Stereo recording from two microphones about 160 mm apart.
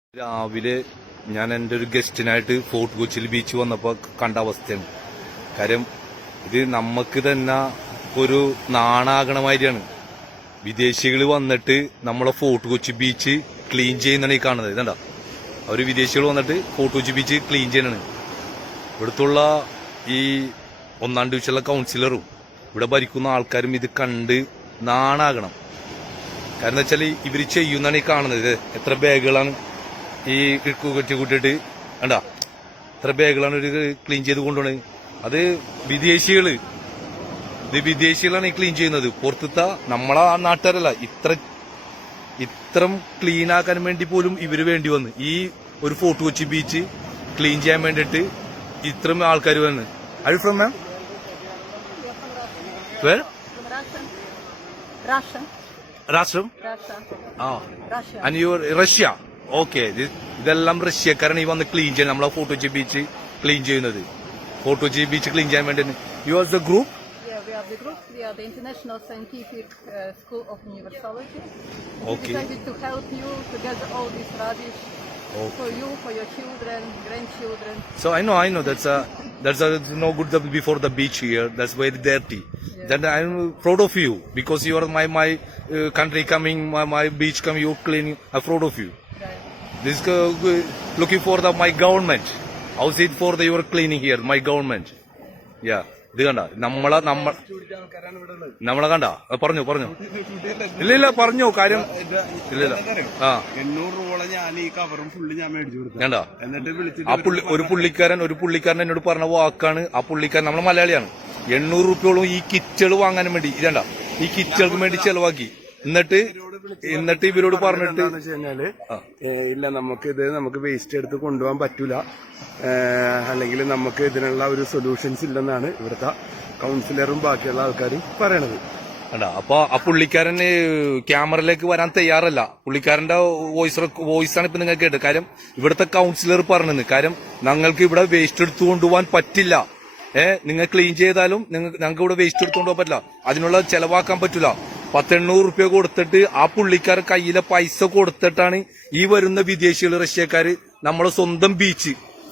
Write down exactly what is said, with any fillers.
രാവിലെ ഞാൻ എൻ്റെ ഒരു ഗസ്റ്റിനായിട്ട് ഫോർട്ട് കൊച്ചിയിൽ ബീച്ച് വന്നപ്പോൾ കണ്ട അവസ്ഥയാണ്. കാര്യം ഇത് നമുക്ക് തന്നെ ഒരു നാണാകണമാതിരിയാണ്. വിദേശികൾ വന്നിട്ട് നമ്മളെ ഫോർട്ട് കൊച്ചി ബീച്ച് ക്ലീൻ ചെയ്യുന്നതാണ് ഈ കാണുന്നത്. ഇതണ്ട, അവർ വിദേശികൾ വന്നിട്ട് ഫോർട്ട് കൊച്ചി ബീച്ച് ക്ലീൻ ചെയ്യുന്നതാണ്. ഇവിടുത്തുള്ള ഈ ഒന്നാം ഡിവിഷനിലെ കൗൺസിലറും ഇവിടെ ഭരിക്കുന്ന ആൾക്കാരും ഇത് കണ്ട് നാണാകണം. കാരണം എന്താ വെച്ചാൽ ഇവർ ചെയ്യുന്നതാണ് ഈ കാണുന്നത്. എത്ര ബാഗുകളാണ് ഈ കുറ്റി കൂട്ടിയിട്ട് കണ്ടാ, എത്ര ബാഗുകളാണ് ഒരു ക്ലീൻ ചെയ്ത് കൊണ്ടുപോണത്. അത് വിദേശികള് ഇത് വിദേശികളാണ് ഈ ക്ലീൻ ചെയ്യുന്നത്. പുറത്തത്തെ നമ്മളെ നാട്ടുകാരല്ല. ഇത്ര ഇത്രം ക്ലീൻ ആക്കാൻ വേണ്ടി പോലും ഇവര് വേണ്ടി വന്ന് ഈ ഒരു ഫോർട്ട് കൊച്ചി ബീച്ച് ക്ലീൻ ചെയ്യാൻ വേണ്ടിയിട്ട് ഇത്രയും ആൾക്കാർ വന്ന്. Are you from, ma'am? Where? Russia. Russia? Russia. Ah. Russia. And you are Russia? Okay. ഇതെല്ലാം റഷ്യക്കാരാണ് ഈ വന്ന് ക്ലീൻ ചെയ്യുന്നത്. നമ്മളെ ഫോർട്ട് കൊച്ചി ബീച്ച് ക്ലീൻ ചെയ്യുന്നത്. ഫോർട്ട് കൊച്ചി ബീച്ച് ക്ലീൻ ചെയ്യാൻ വേണ്ടി. You are the group? Yeah, we are the group. We are the International Scientific uh, School of Universality. Okay. We decided to help you to gather all this rubbish okay. for you, for your children, grandchildren. So I know, I know that's a that's a, no good before the beach here. That's very dirty. Yeah. Then I'm proud of you because you are my my uh, country coming, my, my beach coming. You cleaning. I'm proud of you. Right. This uh, looking for the my government. How's it for the your cleaning here? My government. Yeah. ഇത് കണ്ട നമ്മളെ നമ്മ നമ്മളെ കണ്ട പറഞ്ഞു പറഞ്ഞു ഇല്ല ഇല്ല പറഞ്ഞു കാര്യം ഇല്ലില്ല. ആ എണ്ണൂറ് രൂപ ഞാൻ ഈ കവറും ഫുള്ള് ഞാൻ മേടിച്ചു കൊടുത്തു. കണ്ട എന്നിട്ട് ആ പുള്ളി ഒരു പുള്ളിക്കാരൻ ഒരു പുള്ളിക്കാരൻ എന്നോട് പറഞ്ഞ വാക്കാണ്. ആ പുള്ളിക്കാരൻ നമ്മളെ മലയാളിയാണ്. എണ്ണൂറ് രൂപയോളം ഈ കിറ്റുകൾ വാങ്ങാനും വേണ്ടി ഇതണ്ട ഈ കിറ്റുകൾക്ക് വേണ്ടി ചെലവാക്കി. എന്നിട്ട് എന്നിട്ട് ഇവരോട് പറഞ്ഞിട്ട് വെച്ചാല് ഇല്ല നമുക്ക് ഇത് നമുക്ക് വേസ്റ്റ് എടുത്ത് കൊണ്ടുപോകാൻ പറ്റൂല, അല്ലെങ്കിൽ നമുക്ക് ഇതിനുള്ള ഒരു സൊല്യൂഷൻസ് ഇല്ലെന്നാണ് ഇവിടുത്തെ കൗൺസിലറും ബാക്കിയുള്ള ആൾക്കാരും പറയണത്. അല്ല അപ്പൊ ആ പുള്ളിക്കാരന് ക്യാമറയിലേക്ക് വരാൻ തയ്യാറല്ല. പുള്ളിക്കാരന്റെ വോയിസ് വോയിസ് ആണ് ഇപ്പൊ നിങ്ങൾക്ക് കേട്ടത്. കാര്യം ഇവിടുത്തെ കൗൺസിലർ പറഞ്ഞത് കാര്യം ഞങ്ങൾക്ക് ഇവിടെ വേസ്റ്റ് എടുത്തു കൊണ്ടുപോകാൻ പറ്റില്ല. ഏഹ് നിങ്ങൾ ക്ലീൻ ചെയ്താലും ഞങ്ങൾക്ക് ഇവിടെ വേസ്റ്റ് എടുത്തു കൊണ്ടുപോകാൻ പറ്റില്ല. അതിനുള്ള ചെലവാക്കാൻ പറ്റില്ല. പത്തെണ്ണൂറ് റുപ്യ കൊടുത്തിട്ട് ആ പുള്ളിക്കാർ കയ്യിലെ പൈസ കൊടുത്തിട്ടാണ് ഈ വരുന്ന വിദേശികൾ റഷ്യക്കാര് നമ്മളെ സ്വന്തം ബീച്ച്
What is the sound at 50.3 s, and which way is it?
Speech, 20° right (ahead or behind).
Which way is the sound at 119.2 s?
35° right (ahead or behind).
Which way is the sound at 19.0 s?
Centre (ahead or behind).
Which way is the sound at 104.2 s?
80° right.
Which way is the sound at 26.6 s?
Centre (ahead or behind).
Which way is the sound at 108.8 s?
5° right (ahead or behind).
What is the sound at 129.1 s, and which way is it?
Speech, 10° left (ahead or behind).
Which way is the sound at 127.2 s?
30° right (ahead or behind).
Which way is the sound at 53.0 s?
5° right (ahead or behind).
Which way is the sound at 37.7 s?
5° right (ahead or behind).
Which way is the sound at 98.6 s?
5° right (ahead or behind).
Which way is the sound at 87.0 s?
Centre (ahead or behind).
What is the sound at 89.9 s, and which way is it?
Speech, centre (ahead or behind).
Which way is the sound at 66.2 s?
10° right (ahead or behind).